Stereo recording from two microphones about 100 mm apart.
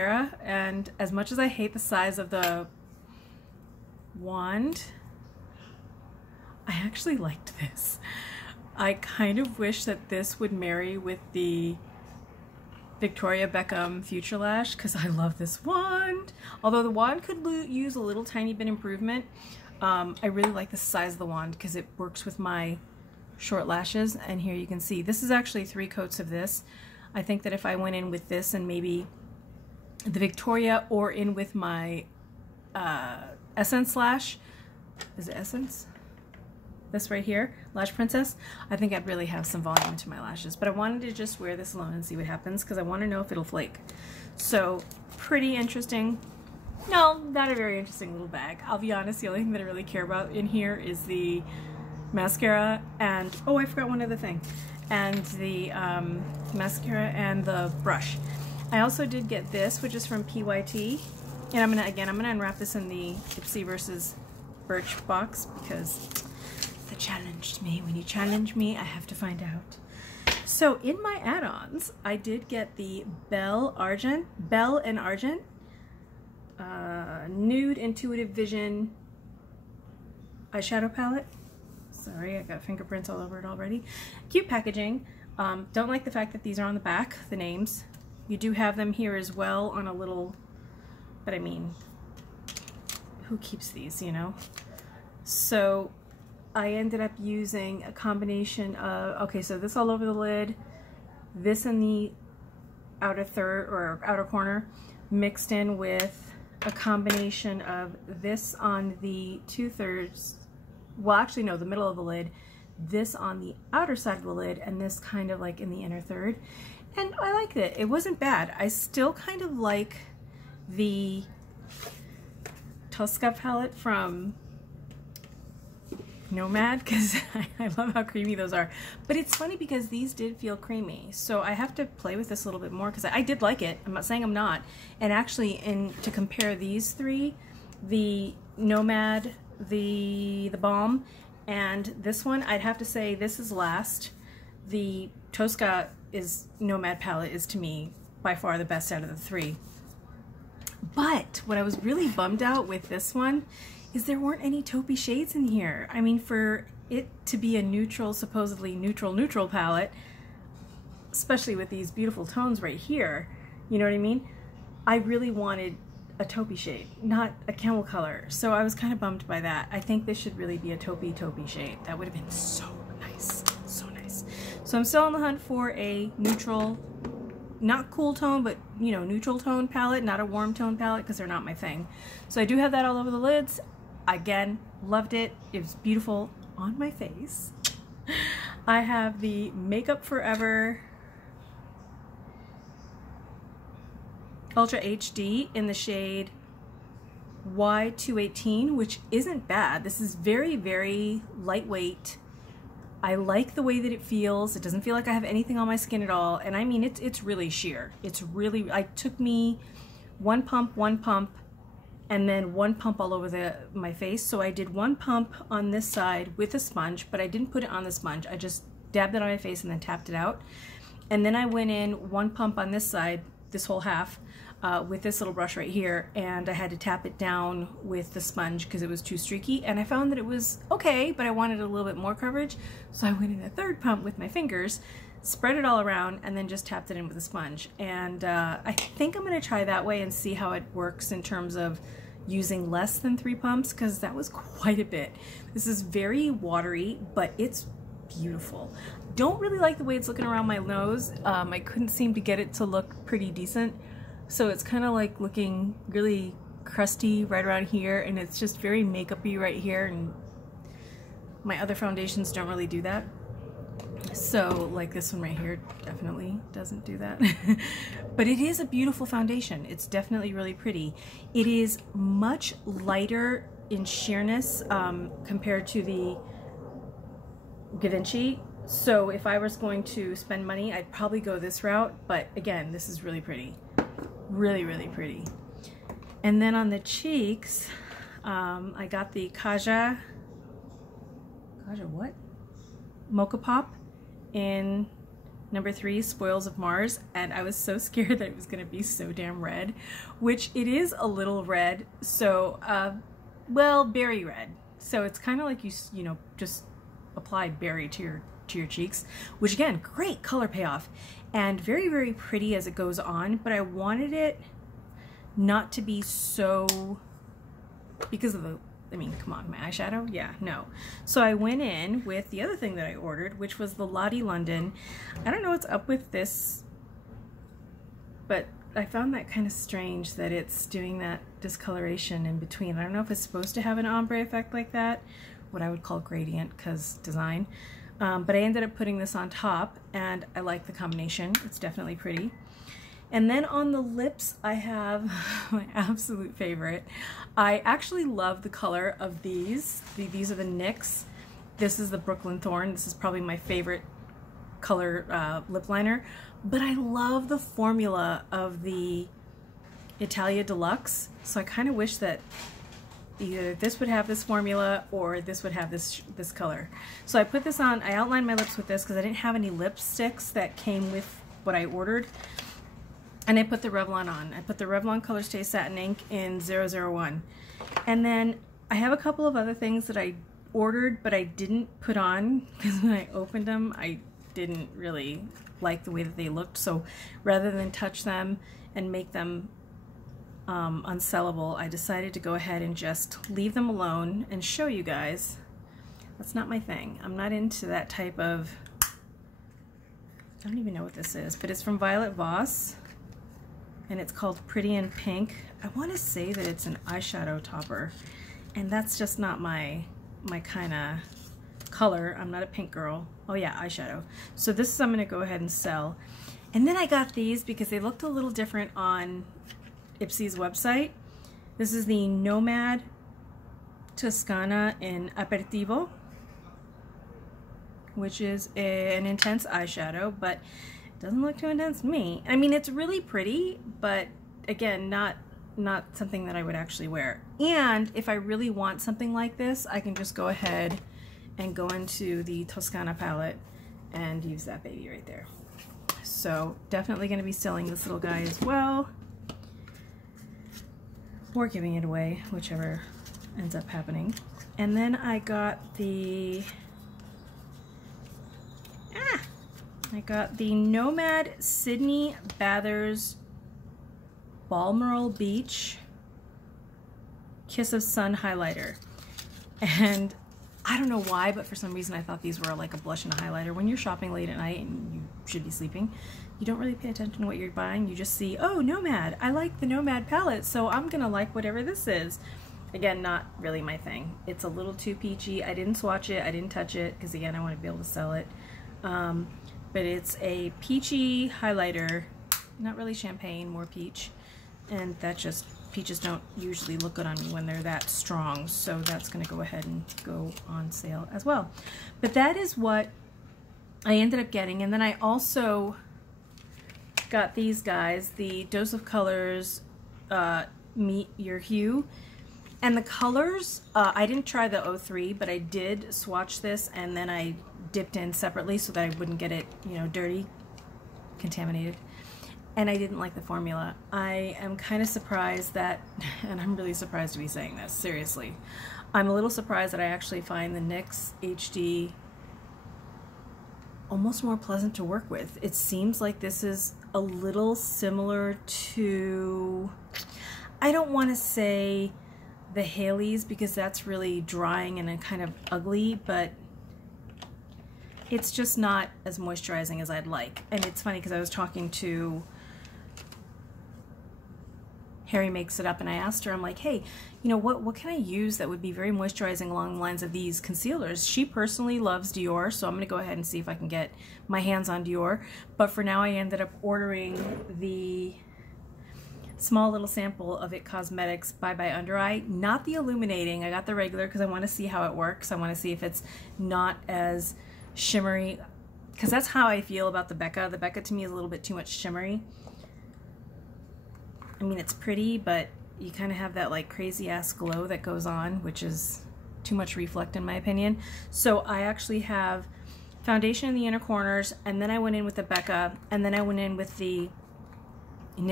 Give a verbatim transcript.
And as much as I hate the size of the wand, I actually liked this. I kind of wish that this would marry with the Victoria Beckham Future Lash, because I love this wand. Although the wand could use a little tiny bit improvement, um, I really like the size of the wand because it works with my short lashes. And here you can see this is actually three coats of this. I think that if I went in with this and maybe the Victoria, or in with my uh, Essence lash, is it Essence? This right here, Lash Princess, I think I'd really have some volume to my lashes. But I wanted to just wear this alone and see what happens, because I want to know if it'll flake. So, pretty interesting. No, not a very interesting little bag. I'll be honest, the only thing that I really care about in here is the mascara and, oh, I forgot one other thing. And the um, mascara and the brush. I also did get this, which is from P Y T. And I'm gonna, again, I'm gonna unwrap this in the Ipsy versus Birch box, because they challenged me. When you challenge me, I have to find out. So in my add-ons, I did get the Belle Argent, Belle and Argent uh, Nude Intuitive Vision eyeshadow palette. Sorry, I got fingerprints all over it already. Cute packaging. Um, don't like the fact that these are on the back, the names. You do have them here as well on a little, but I mean, who keeps these, you know? So I ended up using a combination of, okay, so this all over the lid, this in the outer third or outer corner, mixed in with a combination of this on the two-thirds, well actually no, the middle of the lid, this on the outer side of the lid, and this kind of like in the inner third. And I liked it. It wasn't bad. I still kind of like the Tosca palette from Nomad, because I, I love how creamy those are. But it's funny because these did feel creamy. So I have to play with this a little bit more, because I, I did like it. I'm not saying I'm not. And actually, in to compare these three, the Nomad, the, the Balm, and this one, I'd have to say this is last. The Tosca is Nomad palette is to me by far the best out of the three. But what I was really bummed out with this one is there weren't any taupey shades in here. I mean, for it to be a neutral, supposedly neutral neutral palette, especially with these beautiful tones right here, you know what I mean? I really wanted a taupey shade, not a camel color. So I was kind of bummed by that. I think this should really be a taupey taupey shade. That would have been so nice, so nice. So I'm still on the hunt for a neutral, not cool tone, but you know, neutral tone palette, not a warm tone palette, because they're not my thing. So I do have that all over the lids. Again, loved it. It was beautiful on my face. I have the Makeup Forever Ultra H D in the shade Y two eighteen, which isn't bad. This is very, very lightweight. I like the way that it feels. It doesn't feel like I have anything on my skin at all. And I mean, it's, it's really sheer. It's really, it took me one pump, one pump, and then one pump all over the my face. So I did one pump on this side with a sponge, but I didn't put it on the sponge. I just dabbed it on my face and then tapped it out. And then I went in one pump on this side, this whole half, uh, with this little brush right here, and I had to tap it down with the sponge because it was too streaky. And I found that it was okay, but I wanted a little bit more coverage. So I went in a third pump with my fingers, spread it all around, and then just tapped it in with a sponge. And uh, I think I'm going to try that way and see how it works in terms of using less than three pumps, because that was quite a bit. This is very watery, but it's beautiful. Don't really like the way it's looking around my nose. Um, I couldn't seem to get it to look pretty decent. So it's kind of like looking really crusty right around here, and it's just very makeup-y right here, and my other foundations don't really do that. So like this one right here definitely doesn't do that. But it is a beautiful foundation. It's definitely really pretty. It is much lighter in sheerness um, compared to the Givenchy. So if I was going to spend money, I'd probably go this route. But again, this is really pretty. Really, really pretty. And then on the cheeks, um, I got the Kaja, Kaja what? Mocha Pop in number three, Spoils of Mars, and I was so scared that it was going to be so damn red, which it is a little red, so, uh, well, berry red. So it's kind of like you, you know, just applied berry to your, to your cheeks, which again, great color payoff, and very, very pretty as it goes on, but I wanted it not to be so because of the, I mean, come on, my eyeshadow? Yeah, no. So I went in with the other thing that I ordered, which was the Lottie London. I don't know what's up with this, but I found that kind of strange that it's doing that discoloration in between. I don't know if it's supposed to have an ombre effect like that, what I would call gradient because design. Um, but I ended up putting this on top, and I like the combination. It's definitely pretty. And then on the lips, I have my absolute favorite. I actually love the color of these. These are the N Y X. This is the Brooklyn Thorn. This is probably my favorite color uh, lip liner. But I love the formula of the Italia Deluxe. So I kind of wish that either this would have this formula or this would have this this color. So I put this on. I outlined my lips with this because I didn't have any lipsticks that came with what I ordered. And I put the Revlon on. I put the Revlon Colorstay Satin Ink in zero zero one. And then I have a couple of other things that I ordered but I didn't put on because when I opened them I didn't really like the way that they looked. So rather than touch them and make them um, unsellable, I decided to go ahead and just leave them alone and show you guys. That's not my thing. I'm not into that type of, I don't even know what this is, but it's from Violet Voss. And it's called Pretty in Pink. I want to say that it's an eyeshadow topper, and that's just not my my kind of color. I'm not a pink girl. Oh yeah, eyeshadow. So this is I'm going to go ahead and sell. And then I got these because they looked a little different on Ipsy's website. This is the Nomad Toscana in Aperitivo, which is a, an intense eyeshadow, but doesn't look too intense to me. I mean, it's really pretty, but again, not not something that I would actually wear. And if I really want something like this, I can just go ahead and go into the Toscana palette and use that baby right there. So definitely going to be selling this little guy as well, or giving it away, whichever ends up happening. And then I got the I got the Nomad Sydney Bathers Balmoral Beach Kiss of Sun Highlighter. And I don't know why, but for some reason I thought these were like a blush and a highlighter. When you're shopping late at night and you should be sleeping, you don't really pay attention to what you're buying. You just see, oh, Nomad. I like the Nomad palette, so I'm going to like whatever this is. Again, not really my thing. It's a little too peachy. I didn't swatch it. I didn't touch it because, again, I want to be able to sell it. Um, but it's a peachy highlighter, not really champagne, more peach, and that just, peaches don't usually look good on me when they're that strong, so that's going to go ahead and go on sale as well. But that is what I ended up getting. And then I also got these guys, the Dose of Colors uh, Meet Your Hue. And the colors, uh, I didn't try the oh three, but I did swatch this, and then I dipped in separately so that I wouldn't get it, you know, dirty, contaminated. And I didn't like the formula. I am kind of surprised that, and I'm really surprised to be saying this, seriously. I'm a little surprised that I actually find the N Y X H D almost more pleasant to work with. It seems like this is a little similar to, I don't want to say the Haley's because that's really drying and kind of ugly, but it's just not as moisturizing as I'd like. And it's funny because I was talking to Harry Makes It Up, and I asked her, I'm like, hey, you know, what what can I use that would be very moisturizing along the lines of these concealers? She personally loves Dior, so I'm gonna go ahead and see if I can get my hands on Dior. But for now, I ended up ordering the small little sample of It Cosmetics Bye Bye Under Eye. Not the illuminating, I got the regular because I want to see how it works. I want to see if it's not as shimmery, because that's how I feel about the Becca. The Becca to me is a little bit too much shimmery. I mean, it's pretty, but you kind of have that like crazy ass glow that goes on, which is too much reflect in my opinion. So I actually have foundation in the inner corners, and then I went in with the Becca, and then I went in with the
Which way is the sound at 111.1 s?
15° left (ahead or behind).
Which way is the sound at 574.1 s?
15° right (ahead or behind).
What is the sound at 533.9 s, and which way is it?
A woman's voice, 5° left (ahead or behind).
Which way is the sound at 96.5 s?
Centre (ahead or behind).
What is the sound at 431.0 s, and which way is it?
A woman's voice, 5° right (ahead or behind).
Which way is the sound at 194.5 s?
Centre (ahead or behind).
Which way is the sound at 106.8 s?
5° left (ahead or behind).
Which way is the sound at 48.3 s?
10° left (ahead or behind).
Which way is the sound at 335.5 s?
5° left (ahead or behind).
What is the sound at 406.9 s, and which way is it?
Speech, 5° right (ahead or behind).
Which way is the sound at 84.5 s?
5° left (ahead or behind).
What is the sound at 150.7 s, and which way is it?
Speech, 5° right (ahead or behind).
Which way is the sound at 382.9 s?
Centre (ahead or behind).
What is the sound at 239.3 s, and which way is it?
Speech, 5° left (ahead or behind).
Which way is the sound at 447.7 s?
15° right (ahead or behind).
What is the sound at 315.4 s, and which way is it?
Speech, centre (ahead or behind).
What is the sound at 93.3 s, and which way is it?
A woman's voice, 5° left (ahead or behind).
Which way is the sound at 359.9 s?
Centre (ahead or behind).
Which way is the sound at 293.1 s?
5° right (ahead or behind).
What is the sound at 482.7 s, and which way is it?
Speech, 5° left (ahead or behind).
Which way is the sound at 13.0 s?
5° left (ahead or behind).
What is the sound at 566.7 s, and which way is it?
Speech, 15° right (ahead or behind).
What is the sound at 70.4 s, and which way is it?
A woman's voice, 20° right (ahead or behind).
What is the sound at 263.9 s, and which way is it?
Speech, centre (ahead or behind).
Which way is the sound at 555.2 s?
5° left (ahead or behind).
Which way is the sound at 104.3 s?
15° left (ahead or behind).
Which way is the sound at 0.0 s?
Centre (ahead or behind).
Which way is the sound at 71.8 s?
Centre (ahead or behind).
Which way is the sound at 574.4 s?
Centre (ahead or behind).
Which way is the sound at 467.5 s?
5° right (ahead or behind).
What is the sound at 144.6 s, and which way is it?
Speech, centre (ahead or behind).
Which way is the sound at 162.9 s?
10° left (ahead or behind).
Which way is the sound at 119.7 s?
Centre (ahead or behind).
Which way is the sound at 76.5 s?
5° left (ahead or behind).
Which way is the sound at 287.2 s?
10° right (ahead or behind).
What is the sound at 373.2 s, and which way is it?
A woman's voice, 5° left (ahead or behind).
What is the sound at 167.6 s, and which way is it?
Speech, 10° left (ahead or behind).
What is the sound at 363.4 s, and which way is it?
A woman's voice, 5° left (ahead or behind).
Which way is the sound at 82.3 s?
10° right (ahead or behind).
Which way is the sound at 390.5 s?
Centre (ahead or behind).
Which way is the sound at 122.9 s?
Centre (ahead or behind).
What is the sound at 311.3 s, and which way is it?
Speech, centre (ahead or behind).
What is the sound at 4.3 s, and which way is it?
Speech, centre (ahead or behind).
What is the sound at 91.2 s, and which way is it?
Speech, 5° left (ahead or behind).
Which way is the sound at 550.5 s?
Centre (ahead or behind).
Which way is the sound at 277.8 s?
10° left (ahead or behind).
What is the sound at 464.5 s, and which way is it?
Speech, 5° right (ahead or behind).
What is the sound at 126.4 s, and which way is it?
Speech, 5° right (ahead or behind).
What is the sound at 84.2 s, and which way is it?
A woman's voice, 15° left (ahead or behind).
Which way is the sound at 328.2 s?
5° left (ahead or behind).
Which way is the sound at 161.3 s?
10° left (ahead or behind).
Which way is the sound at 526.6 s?
5° left (ahead or behind).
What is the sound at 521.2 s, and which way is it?
Speech, centre (ahead or behind).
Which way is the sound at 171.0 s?
15° left (ahead or behind).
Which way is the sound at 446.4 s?
5° right (ahead or behind).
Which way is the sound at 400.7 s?
5° right (ahead or behind).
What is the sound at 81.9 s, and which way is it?
Speech, 20° right (ahead or behind).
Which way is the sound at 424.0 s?
5° right (ahead or behind).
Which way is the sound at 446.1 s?
Centre (ahead or behind).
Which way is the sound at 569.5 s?
5° left (ahead or behind).